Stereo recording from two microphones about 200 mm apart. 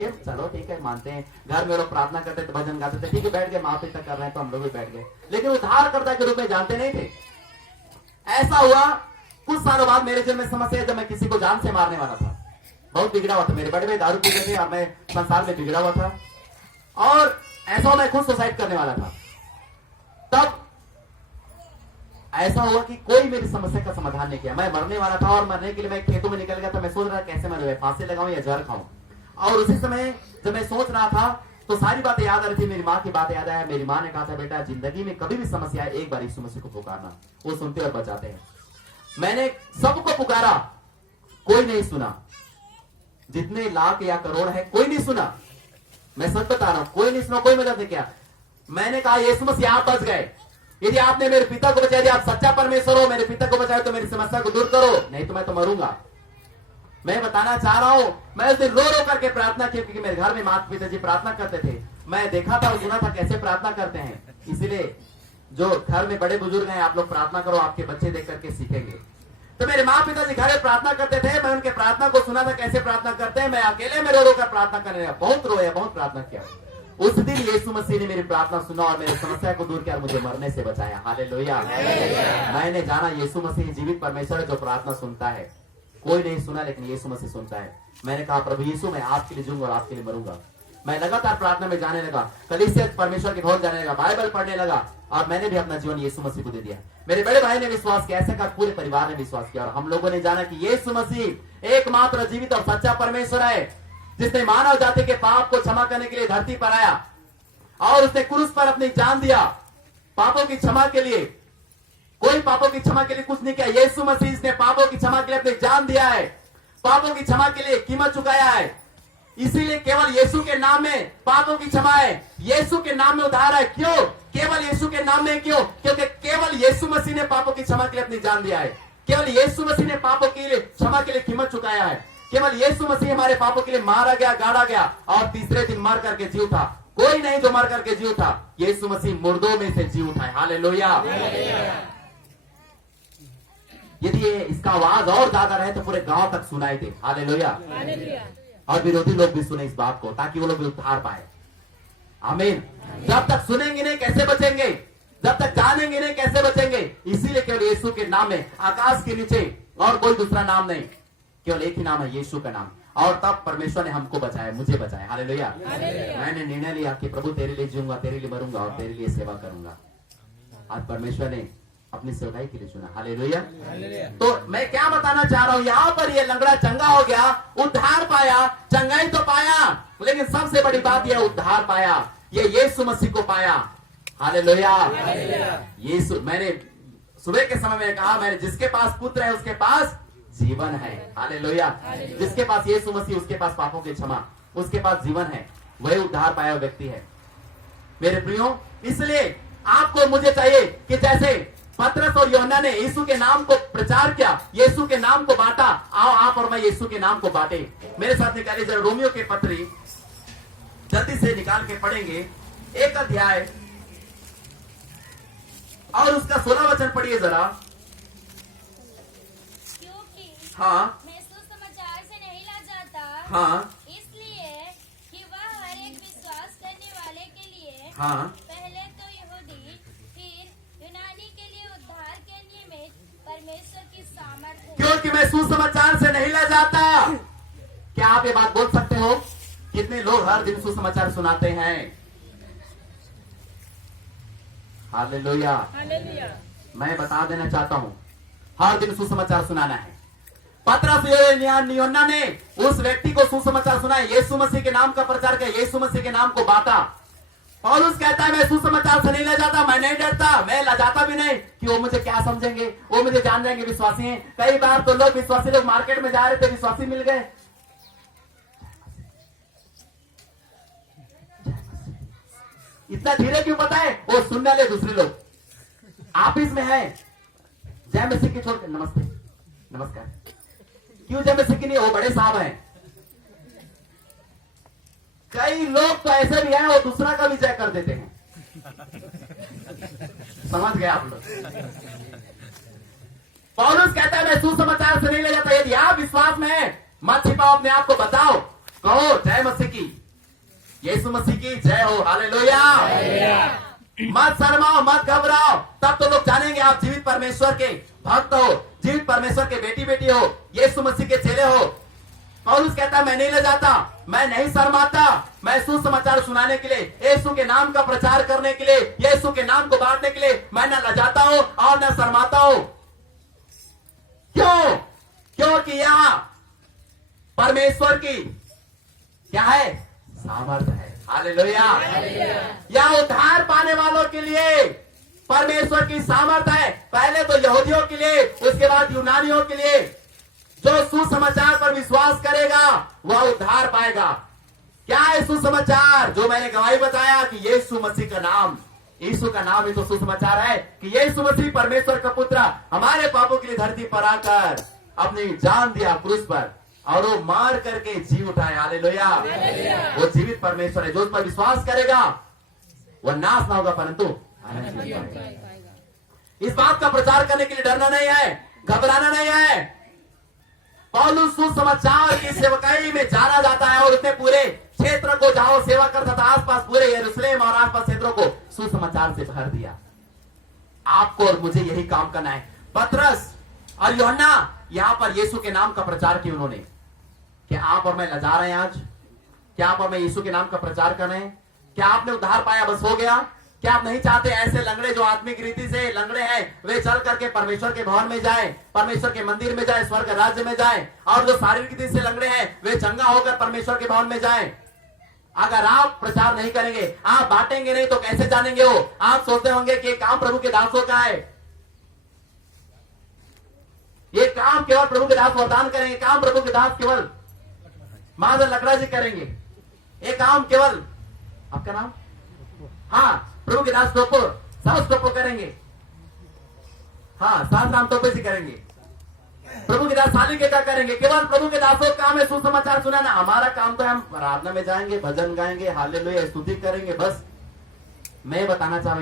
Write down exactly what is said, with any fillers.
चलो ठीक है, मानते हैं, घर में लोग प्रार्थना करते थे, भजन गाते थे, ठीक है, बैठ गए, माँ पिता कर रहे हैं तो हम लोग भी बैठ गए, लेकिन उद्धारकर्ता के रूप में जानते नहीं थे। ऐसा हुआ कुछ सालों बाद मेरे जीवन में समस्या, जब मैं किसी को जान से मारने वाला था, बहुत बिगड़ा हुआ था, मेरे बड़े भाई दारू पीते थे और मैं संसार में बिगड़ा हुआ था, और ऐसा मैं खुद सुसाइड करने वाला था। तब ऐसा हुआ कि कोई मेरी समस्या का समाधान नहीं किया। मैं मरने वाला था और मरने के लिए मैं खेतों में निकल गया था। मैं सोच रहा था कैसे मैं फांसी लगाऊं या जहर खाऊं, और उसी समय जब मैं सोच रहा था तो सारी बातें याद आ रही थी, मेरी माँ की बातें याद आया। मेरी माँ ने कहा था, बेटा जिंदगी में कभी भी समस्या है, एक बार इस समस्या को पुकारना, वो सुनते और बचाते हैं। मैंने सबको पुकारा, कोई नहीं सुना, जितने लाख या करोड़ है कोई नहीं सुना, मैं सच बता रहा हूं, कोई नहीं सुना, कोई मदद नहीं किया। मैंने कहा यीशु मसीह आप बच गए, यदि आपने मेरे पिता को बचाया, आप सच्चा परमेश्वर हो, मेरे पिता को बचाए तो मेरी समस्या को दूर करो, नहीं तो मैं तो मरूंगा। मैं बताना चाह रहा हूं, मैं उस दिन रो रो करके प्रार्थना की, क्योंकि मेरे घर में माता पिताजी प्रार्थना करते थे, मैं देखा था और सुना था कैसे प्रार्थना करते हैं। इसीलिए जो घर में बड़े बुजुर्ग हैं, आप लोग प्रार्थना करो, आपके बच्चे देख करके सीखेंगे। तो मेरे माँ पिताजी घर में प्रार्थना करते थे, मैं उनके प्रार्थना को सुना था कैसे प्रार्थना करते हैं। मैं अकेले में रो रो कर प्रार्थना करने लगा, बहुत रोया, बहुत प्रार्थना किया। उस दिन यीशु मसीह ने मेरी प्रार्थना सुना और मेरी समस्या को दूर किया और मुझे मरने से बचाया। हालेलुया। मैंने जाना यीशु मसीह जीवित परमेश्वर है जो प्रार्थना सुनता है। कोई नहीं सुना लेकिन यीशु मसीह सुनता है। मैंने कहा प्रभु यीशु मैं आपके लिए जीऊंगा और आपके लिए मरूंगा। मैं लगातार प्रार्थना में जाने लगा, कलीसिया परमेश्वर के भवन जाने लगा, बाइबल पढ़ने लगा और मैंने भी अपना जीवन यीशु मसीह को दे दिया। मेरे बड़े भाई ने विश्वास किया, ऐसा कर पूरे परिवार ने विश्वास किया और हम लोगों ने जाना कि यीशु मसीह एकमात्र जीवित और सच्चा परमेश्वर है, जिसने मानव जाति के पाप को क्षमा करने के लिए धरती पर आया और उसने क्रूस पर अपनी जान दिया पापों की क्षमा के लिए। कोई पापों की क्षमा के लिए कुछ नहीं किया, यीशु मसीह ने पापों की क्षमा के लिए अपनी जान दिया है, पापों की क्षमा के लिए कीमत चुकाया है। इसीलिए केवल यीशु के नाम में पापों की क्षमा है, यीशु के नाम में उद्धार है। क्यों? केवल यीशु के नाम में। क्यों? क्योंकि केवल यीशु मसीह ने पापों की क्षमा के लिए अपनी जान दिया है, केवल यीशु मसीह ने पापों के लिए क्षमा के लिए कीमत चुकाया है, केवल यीशु मसीह हमारे पापों के लिए मारा गया, गाड़ा गया और तीसरे दिन मर करके जी उठा। कोई नहीं जो मर करके जी उठा, यीशु मसीह मुर्दों में से जी उठा है। हालेलुया। यदि ये इसका आवाज और ज्यादा रहे तो पूरे गांव तक सुनाई दे। हालेलुया। और विरोधी लोग भी सुने इस बात को, ताकि वो लोग भी उद्धार पाए। आमीन। जब तक सुनेंगे नहीं कैसे बचेंगे, जब तक जानेंगे नहीं कैसे बचेंगे। इसीलिए केवल यीशु के नाम में, आकाश के नीचे और कोई दूसरा नाम नहीं, केवल एक ही नाम है, यीशु का नाम। और तब परमेश्वर ने हमको बचाया, मुझे बचाया। हालेलुया। मैंने निर्णय लिया कि प्रभु तेरे लिए जीऊंगा, तेरे लिए मरूंगा और तेरे लिए सेवा करूंगा। आज परमेश्वर ने अपनी सेवकाई के लिए चुना। हालेलुया। तो मैं क्या बताना चाह रहा हूं, यहाँ पर ये लंगड़ा चंगा हो गया, उद्धार पाया, चंगाई तो पाया, लेकिन सबसे बड़ी बात यह उद्धार पाया, ये यीशु मसीह को पाया। हालेलुया। यीशु, मैंने सुबह के समय में कहा, मैंने जिसके पास पुत्र है उसके पास जीवन है। हालेलुया। जिसके पास यीशु मसीह, उसके पास पापों की क्षमा, उसके पास जीवन है, वही उद्धार पाया व्यक्ति है। मेरे प्रियो, इसलिए आपको मुझे चाहिए कि जैसे पतरस और यूहन्ना ने यीशु के नाम को प्रचार किया, यीशु के नाम को बांटा, आओ आप और मैं यीशु के नाम को बांटे। मेरे साथ निकालिए जरा रोमियो के पत्री, जल्दी से निकाल के पढ़ेंगे, एक अध्याय और उसका सोलह वचन पढ़िए जरा। हाँ, मैं सुसमाचार से नहीं ला जाता, हाँ, इसलिए कि वह हर एक विश्वास करने वाले के लिए, हाँ, यूनानी के लिए उद्धार के निमित्त परमेश्वर की सामर्थ्य, क्योंकि मैं सुसमाचार से नहीं ले जाता। क्या आप ये बात बोल सकते हो? कितने लोग हर दिन सुसमाचार सुनाते हैं? Hallelujah, hallelujah. मैं बता देना चाहता हूं, हर दिन सुसमाचार सुनाना है। पतरस यूहन्ना ने उस व्यक्ति को सुसमाचार सुनाया, यीशु मसीह के नाम का प्रचार किया, यीशु मसीह के नाम को बांटा। पौलुस कहता है मैं सुसमाचार से नहीं ले जाता, मैं नहीं डरता, मैं ले जाता भी नहीं कि वो मुझे क्या समझेंगे, वो मुझे जान जाएंगे विश्वासी हैं। कई बार तो लोग विश्वासी लोग मार्केट में जा रहे थे, विश्वासी मिल गए, इतना धीरे क्यों पता है? वो सुनने ले दूसरे लोग ऑफिस में है, जय मसीह की छोड़, नमस्ते नमस्कार, क्यों जय मसीह की नहीं? वो बड़े साहब हैं। कई लोग तो ऐसे भी हैं, वो दूसरा का भी जय कर देते हैं। समझ गए आप लोग? पौलुस कहता है मैं सुसमाचार से नहीं ले जाता। यदि आप विश्वास में है, मत छिपाओ, अपने आप को बताओ, कहो जय मसीह की, यीशु मसीह की जय हो, हालेलुया। मत शर्माओ, मत घबराओ, तब तो लोग जानेंगे आप जीवित परमेश्वर के भक्त हो, जीवित परमेश्वर के बेटी बेटी हो, यीशु मसीह के चेले हो। पौलुस कहता है मैं नहीं ले जाता, मैं नहीं शर्माता, मैं सुसमाचार सुनाने के लिए, यीशु के नाम का प्रचार करने के लिए, यीशु के नाम को बांटने के लिए मैं न लजाता हूं और न शर्माता हूं। क्यों? क्योंकि यहां परमेश्वर की क्या है? सामर्थ है, हालेलुया। यह उद्धार पाने वालों के लिए परमेश्वर की सामर्थ है। पहले तो यहूदियों के लिए, उसके बाद यूनानियों के लिए। जो सुसमाचार पर विश्वास करेगा वह उद्धार पाएगा। क्या है सुसमाचार? जो मैंने गवाही बताया कि यीशु मसीह का नाम, यीशु का नाम ही तो सुसमाचार है कि यीशु मसीह परमेश्वर का पुत्र हमारे पापों के लिए धरती पर आकर अपनी जान दिया क्रूस पर, और वो मार करके जी उठाया, हालेलुया। वो जीवित परमेश्वर है। जो उस पर विश्वास करेगा वह नाश ना होगा परंतु आनंद पाएगा। इस बात का प्रचार करने के लिए डरना नहीं है, घबराना नहीं है। पौलुस सुसमाचार की सेवकाई में जाना जाता है और उसने पूरे क्षेत्र को जहां वो सेवा करता था, आसपास पूरे यरूशलेम और आसपास क्षेत्रों को सुसमाचार से भर दिया। आपको और मुझे यही काम करना है। पतरस और यूहन्ना यहां पर यीशु के नाम का प्रचार किया उन्होंने। क्या आप और मैं लजा रहे हैं आज? क्या आप और मैं यीशु के नाम का प्रचार कर रहे हैं? क्या आपने उद्धार पाया बस हो गया? क्या आप नहीं चाहते ऐसे लंगड़े जो आत्मिक रीति से लंगड़े हैं वे चल करके परमेश्वर के भवन में जाएं, परमेश्वर के मंदिर में जाएं, स्वर्ग राज्य में जाएं, और जो शारीरिक रीति से लंगड़े हैं वे चंगा होकर परमेश्वर के भवन में जाएं? अगर आप प्रचार नहीं करेंगे, आप बांटेंगे नहीं, तो कैसे जानेंगे वो? आप सोचते होंगे कि काम प्रभु के दासों का है, ये काम केवल प्रभु के दास वरदान करेंगे, काम प्रभु के दास केवल महाजन लकड़ा जी करेंगे, ये काम केवल आपका नाम हाँ प्रभु के दास टोपो साहस टोपो करेंगे, हाँ सात राम टोपे जी करेंगे, प्रभु के दास साली के क्या करेंगे? केवल प्रभु के दासों का काम है सुसमाचार सुनाना। हमारा काम तो हम आराधना में जाएंगे, भजन गाएंगे, हालेलुया स्तुति करेंगे। बस मैं बताना चाहूंगा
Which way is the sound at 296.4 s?
10° left (ahead or behind).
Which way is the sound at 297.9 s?
25° right (ahead or behind).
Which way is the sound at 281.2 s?
25° right (ahead or behind).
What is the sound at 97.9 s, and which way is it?
A man's voice, 25° right (ahead or behind).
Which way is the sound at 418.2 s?
25° right (ahead or behind).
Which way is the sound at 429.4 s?
35° left (ahead or behind).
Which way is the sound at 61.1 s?
25° right (ahead or behind).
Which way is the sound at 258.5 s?
20° right (ahead or behind).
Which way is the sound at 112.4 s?
25° right (ahead or behind).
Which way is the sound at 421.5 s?
20° right (ahead or behind).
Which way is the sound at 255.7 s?
25° right (ahead or behind).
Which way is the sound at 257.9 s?
Centre (ahead or behind).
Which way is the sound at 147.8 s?
45° right (ahead or behind).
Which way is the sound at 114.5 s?
25° right (ahead or behind).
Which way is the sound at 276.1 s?
25° right (ahead or behind).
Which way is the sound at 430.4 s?
25° right (ahead or behind).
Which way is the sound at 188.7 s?
25° right (ahead or behind).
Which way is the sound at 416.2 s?
25° right (ahead or behind).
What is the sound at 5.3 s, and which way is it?
Speech, 20° right (ahead or behind).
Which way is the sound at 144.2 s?
25° right (ahead or behind).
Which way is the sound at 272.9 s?
25° right (ahead or behind).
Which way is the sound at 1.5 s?
20° right (ahead or behind).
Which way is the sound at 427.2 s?
25° right (ahead or behind).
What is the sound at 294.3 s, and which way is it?
Speech, 25° right (ahead or behind).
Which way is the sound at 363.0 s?
25° right (ahead or behind).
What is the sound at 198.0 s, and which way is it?
Speech, 25° right (ahead or behind).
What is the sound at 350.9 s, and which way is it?
Speech, 25° right (ahead or behind).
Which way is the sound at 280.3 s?
25° right (ahead or behind).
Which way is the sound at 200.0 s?
25° right (ahead or behind).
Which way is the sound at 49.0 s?
20° right (ahead or behind).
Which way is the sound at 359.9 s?
20° right (ahead or behind).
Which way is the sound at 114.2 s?
Centre (ahead or behind).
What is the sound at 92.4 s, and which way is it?
A man's voice, 25° right (ahead or behind).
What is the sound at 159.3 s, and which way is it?
Speech, 25° right (ahead or behind).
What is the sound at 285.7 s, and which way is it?
Speech, 25° right (ahead or behind).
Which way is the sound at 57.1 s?
20° right (ahead or behind).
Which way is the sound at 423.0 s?
25° right (ahead or behind).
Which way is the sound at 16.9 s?
20° right (ahead or behind).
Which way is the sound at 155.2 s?
25° right (ahead or behind).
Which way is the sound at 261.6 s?
20° right (ahead or behind).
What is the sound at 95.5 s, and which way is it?
A man's voice, 20° right (ahead or behind).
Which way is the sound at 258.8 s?
Centre (ahead or behind).